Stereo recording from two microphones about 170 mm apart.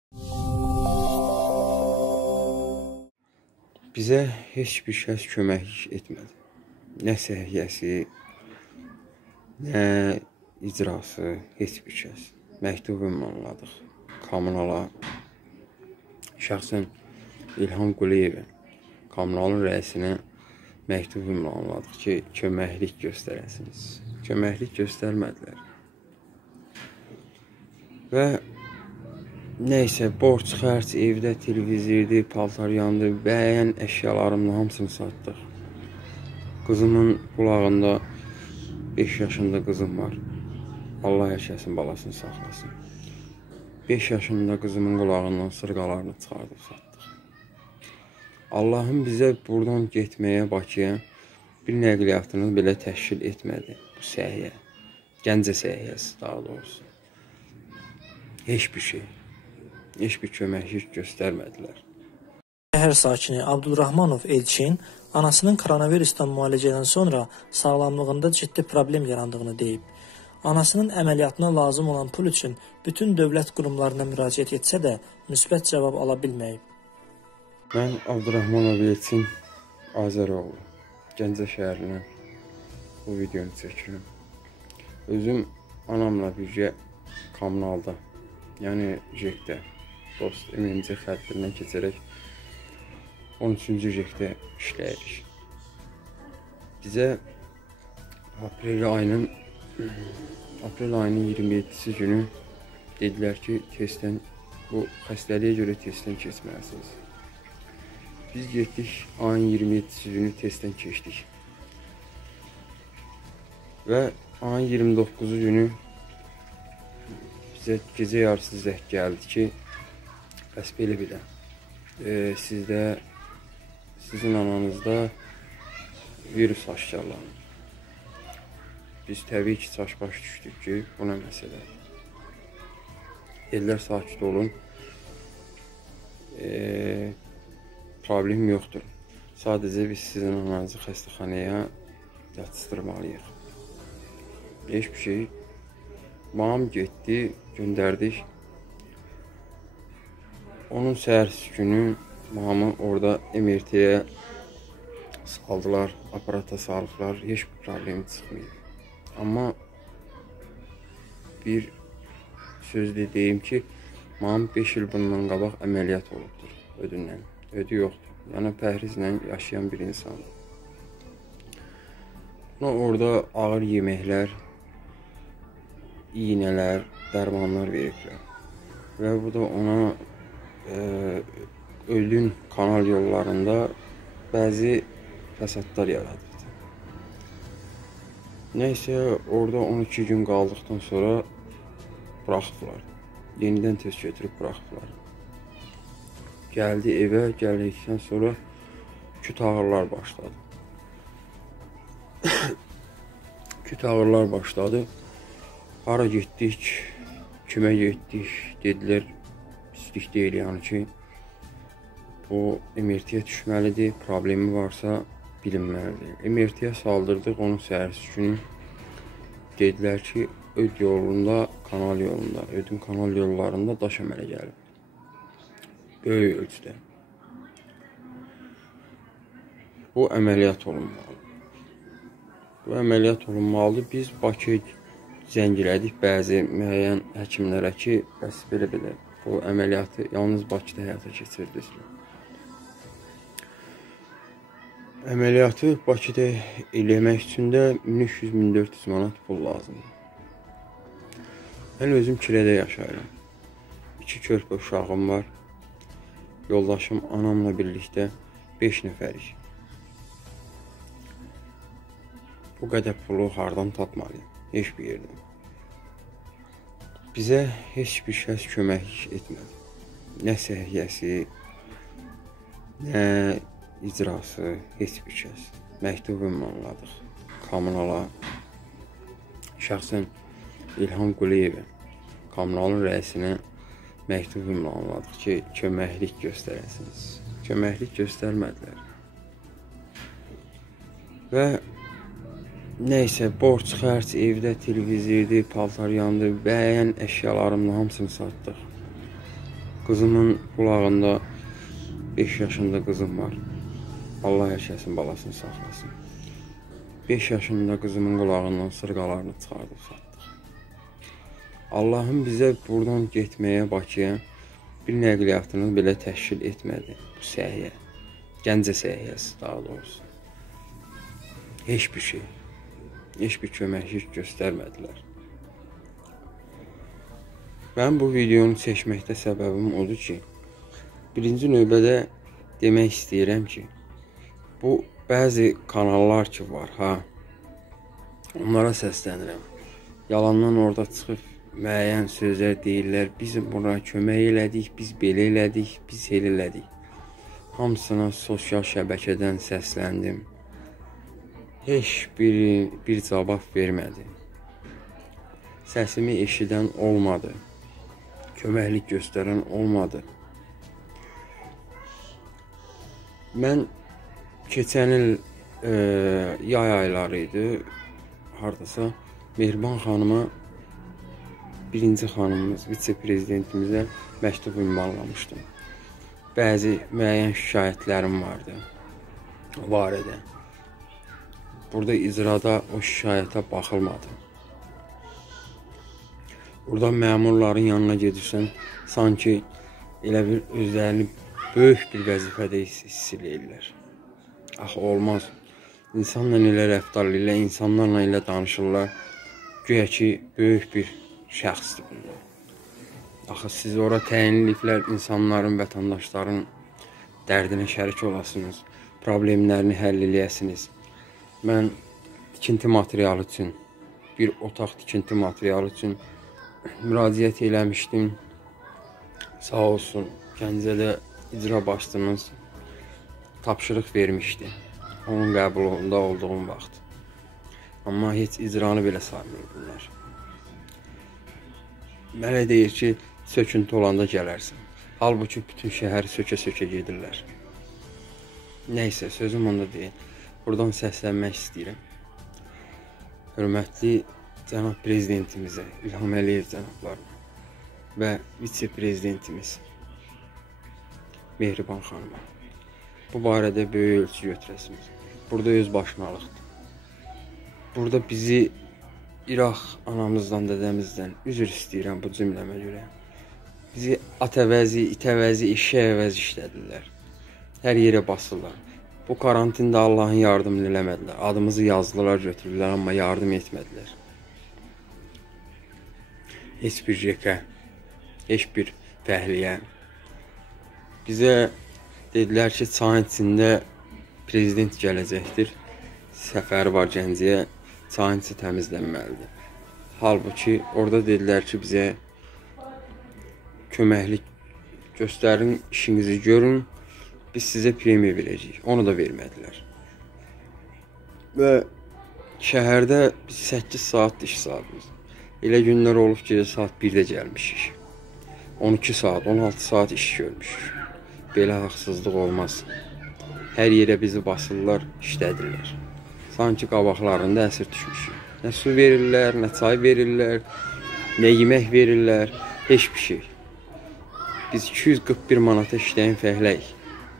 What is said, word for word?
Bizə heç bir kəs kömək etmədi. Nə səhiyyəsi, nə icrası, heç bir kəs. Məktub ünvanladıq kommunala. Şəxsən İlham Quliyevin, kommunalın rəisinə məktub ünvanladıq ki, köməklik göstərəsiniz. Köməklik göstərmədilər. Və neysə, borc, xərc, evdə televizordi, paltar yandı, bəyən əşyalarımla hamısını satdıq. Qızımın qulağında beş yaşında qızım var. Allah hər kəsin balasını saxlasın. beş yaşında qızımın qulağından sırqalarını çıxardıb satdıq. Allahım bizə buradan getməyə Bakıya bir nəqliyyatını belə təşkil etmədi. Bu səhiyyə, Gəncə səhiyyəsi daha doğrusu. Heç bir şey, heç bir köməklik göstərmədilər. Şəhər sakini Abdulrahmanov Elçin anasının koronavirusdan müalicədən sonra sağlamlığında ciddi problem yarandığını deyib. Anasının əməliyyatına lazım olan pul üçün bütün dövlət qurumlarına müraciət etsə də müsbət cavab ala bilməyib. Mən Abdulrahmanov Elçin Azəroğlu, Gəncə şəhərindən bu videonu çəkirəm. Özüm anamla birgə kommunalda, yəni jekdə, dost M M C xəttindən keçərək on üçüncü jekdə işləyirik. Bizə aprel ayının aprel ayının iyirmi yeddisi günü dedilər ki, testdən, bu xəstəliyə görə testdən keçməlisiniz. Biz getdik, ayın iyirmi yeddisi günü testdən keçdik. Və ayın iyirmi doqquzu günü bizə gecə yarısı zəng gəldi ki, bəs belə belə, e, sizdə, sizin ananızda virus aşkarlanır. Biz təbii ki, çaş-baş düşdük ki, bu nə məsələdir. Ellər sakit olun, e, problem yoxdur. Sadəcə biz sizin ananızı xəstəxanaya yatışdırmalıyıq. Heç bir şey. Mamam getdi, göndərdik. Onun səhərsi günü mamamı orada M R T-yə saldılar, aparata saldılar, heç bir problemi çıxmayıb. Amma bir sözlə deyim ki, mamam beş il bundan qabaq əməliyyat olubdur ödündən. Ödü yoxdur. Yəni pəhrizlə yaşayan bir insandır. Buna orada ağır yeməklər, iynələr, dərmanlar veriblər. Və bu da ona e, ölün kanal yollarında bəzi fəsadlar yaradır. Nəysə, orada on iki gün qaldıqdan sonra buraxdılar. Yenidən test götürüb buraxdılar. Gəldi evə, gəldikdən sonra küt ağrılar başladı. Küt ağrılar başladı. Hara getdik, kimə getdik, dedilər, pislik deyil, yəni ki, o M R T-yə düşməlidir, problemi varsa bilinməlidir. M R T-yə saldırdıq, onun səhərsi günü dedilər ki, öd yolunda, kanal yolunda, ödün kanal yollarında daş əmələ gəlib. Böyük ölçüdə. Bu əməliyyat olunmalı. Bu əməliyyat olunmalıdır. Biz Bakıya zəng elədik bəzi müəyyən həkimlərə ki, bəs belə-belə bu əməliyyatı yalnız Bakıda həyata keçirdilər. Əməliyyatı Bakıda eləmək üçün də min üç yüz min dörd yüz manat pul lazımdır. Mən özüm Kirədə yaşayıram. İki körpə uşağım var. Yoldaşım anamla birlikdə beş nəfərik. Bu qədər pulu hardan tapmalıyım? Heç bir yerdən. Bizə heç bir kəs kömək etmədi. Nə səhiyyəsi, nə icrası, heç bir kəs. Məktubu ünvanladıq kommunala. Şəxsən İlham Quliyevə, kommunalın rəisinə məktub ünvanladıq ki, köməklik göstərəsiniz. Köməklik göstərmədilər. Və nəysə, borc, xərc, evdə televizordur, paltar yandı, bəyən əşyalarımla hamısını satdıq. Qızımın qulağında beş yaşında qızım var. Allah hər kəsin balasını saxlasın. beş yaşında qızımın qulağından sırqalarını çıxardıb satdıq. Allahım bizə buradan getməyə Bakıya bir nəqliyyatını belə təşkil etmədi. Bu səhiyyə, Gəncə səhiyyəsi daha doğrusu. Heç bir şey, heç bir köməklik göstərmədilər. Mən bu videonu çəkməkdə səbəbim odur ki, birinci növbədə demək istəyirəm ki, bu bəzi kanallar ki var, ha, onlara səslənirəm. Yalandan orada çıxıb müəyyən sözlər deyirlər, biz buna kömək elədik, biz belə elədik, biz elə elədik. Hamısına sosial şəbəkədən səsləndim. Heç biri bir cavab vermədi. Səsimi eşidən olmadı. Köməklik göstərən olmadı. Mən keçən il e, yay ayları idi, haradasa Mehriban xanıma, birinci xanımımız, vitse-prezidentimizə məktub ünvanlamışdım. Bəzi müəyyən şikayətlərim vardı, var edə. Burada icrada o şikayətə baxılmadı. Burada məmurların yanına gedirsən, sanki elə bir özlərini böyük bir vəzifədə hiss edirlər. Axı, olmaz. İnsanla elə rəftar edirlər, insanlarla elə danışırlar. Güya ki, böyük bir şəxsdir bunlar. Axı, siz ora təyinliklər insanların, vətəndaşların dərdinə şərik olasınız, problemlərini həll eləyəsiniz. Mən tikinti materialı üçün, bir otaq tikinti materialı üçün müraciət eləmişdim. Sağ olsun, Gəncədə icra başçımız tapşırıq vermişdi, onun qəbulunda olduğum vaxt. Amma heç icranı belə saymır bunlar. Mənə deyir ki, söküntü olanda gələrsən. Halbuki bütün şəhəri sökə-sökə gedirlər. Nəysə, sözüm onda deyil. Buradan səslənmək istəyirəm. Hörmətli cənab prezidentimizə, İlham Əliyev cənablarına və vitse-prezidentimiz Mehriban xanıma bu barədə böyük ölçü götürəsiniz. Burada öz başınalıqdır. Burada bizi İraq anamızdan, dədəmizdən üzr istəyirəm bu cümləmə görə. Bizi at əvəzi, it əvəzi, eşək əvəzi işlədirlər. Hər yerə basırlar. Bu karantində Allahın yardımını eləmədilər. Adımızı yazdılar, götürdülər, amma yardım etmədilər. Heç bir rəkə, heç bir fəhliyə. Bizə dedilər ki, çayın içində prezident gələcəkdir. Səfəri var Gəncəyə, çayın içi təmizlənməlidir. Halbuki orada dedilər ki, bizə köməklik göstərin, işinizi görün. Biz sizə premya verəcəyik. Onu da vermədilər. Və şəhərdə biz səkkiz saat iş saatımız. Elə günlər olub ki, saat birdə gəlmişik. on iki saat, on altı saat iş görmüşük. Belə haqsızlıq olmaz. Hər yerə bizi basırlar, işlədirlər. Sanki qabaqlarında əsir düşmüşük. Nə su verirlər, nə çay verirlər, nə yemək verirlər, heç bir şey. Biz iki yüz qırx bir manata işləyin fəhləyik.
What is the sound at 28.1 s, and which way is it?
Speech, 10° left (ahead or behind).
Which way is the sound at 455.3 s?
10° left (ahead or behind).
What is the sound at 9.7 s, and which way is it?
Speech, 10° left (ahead or behind).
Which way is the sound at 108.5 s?
10° left (ahead or behind).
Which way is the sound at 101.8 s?
Centre (ahead or behind).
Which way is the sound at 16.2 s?
10° left (ahead or behind).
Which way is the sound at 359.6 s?
15° left (ahead or behind).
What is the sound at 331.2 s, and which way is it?
Speech, 10° left (ahead or behind).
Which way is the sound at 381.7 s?
15° left (ahead or behind).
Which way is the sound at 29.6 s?
10° left (ahead or behind).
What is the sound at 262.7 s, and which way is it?
Speech, 10° left (ahead or behind).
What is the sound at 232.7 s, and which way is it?
Speech, 10° left (ahead or behind).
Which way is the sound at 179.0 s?
10° left (ahead or behind).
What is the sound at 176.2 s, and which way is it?
Speech, 10° left (ahead or behind).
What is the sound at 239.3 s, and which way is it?
Speech, 5° left (ahead or behind).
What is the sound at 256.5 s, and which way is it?
Speech, 10° left (ahead or behind).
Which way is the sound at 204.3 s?
10° left (ahead or behind).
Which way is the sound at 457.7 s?
10° left (ahead or behind).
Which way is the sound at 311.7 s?
10° left (ahead or behind).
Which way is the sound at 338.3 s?
15° left (ahead or behind).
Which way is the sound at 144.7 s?
10° left (ahead or behind).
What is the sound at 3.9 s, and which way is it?
Speech, 5° left (ahead or behind).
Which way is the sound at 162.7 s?
10° left (ahead or behind).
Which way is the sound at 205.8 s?
10° left (ahead or behind).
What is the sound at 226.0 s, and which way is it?
Speech, 10° left (ahead or behind).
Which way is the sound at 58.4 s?
15° left (ahead or behind).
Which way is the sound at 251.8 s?
15° left (ahead or behind).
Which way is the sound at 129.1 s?
10° left (ahead or behind).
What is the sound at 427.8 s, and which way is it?
Speech, 10° left (ahead or behind).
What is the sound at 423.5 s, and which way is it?
Speech, 5° left (ahead or behind).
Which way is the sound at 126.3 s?
10° left (ahead or behind).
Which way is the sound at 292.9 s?
10° left (ahead or behind).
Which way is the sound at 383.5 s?
15° left (ahead or behind).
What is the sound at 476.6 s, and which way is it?
Speech, 10° left (ahead or behind).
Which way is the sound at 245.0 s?
10° left (ahead or behind).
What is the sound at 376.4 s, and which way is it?
Speech, 10° left (ahead or behind).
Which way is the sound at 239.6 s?
10° left (ahead or behind).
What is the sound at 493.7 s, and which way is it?
Speech, 5° left (ahead or behind).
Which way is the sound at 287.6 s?
10° left (ahead or behind).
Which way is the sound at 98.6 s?
10° left (ahead or behind).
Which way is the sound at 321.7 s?
15° left (ahead or behind).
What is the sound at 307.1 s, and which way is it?
Speech, 10° left (ahead or behind).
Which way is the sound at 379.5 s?
15° left (ahead or behind).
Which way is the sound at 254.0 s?
10° left (ahead or behind).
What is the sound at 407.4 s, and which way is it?
Speech, 10° left (ahead or behind).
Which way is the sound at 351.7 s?
10° left (ahead or behind).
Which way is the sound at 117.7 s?
10° left (ahead or behind).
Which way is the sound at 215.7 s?
Centre (ahead or behind).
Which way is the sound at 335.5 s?
10° left (ahead or behind).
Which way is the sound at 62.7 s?
40° left (ahead or behind).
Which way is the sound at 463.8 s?
10° left (ahead or behind).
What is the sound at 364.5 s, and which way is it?
Speech, 15° left (ahead or behind).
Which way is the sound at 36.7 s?
10° left (ahead or behind).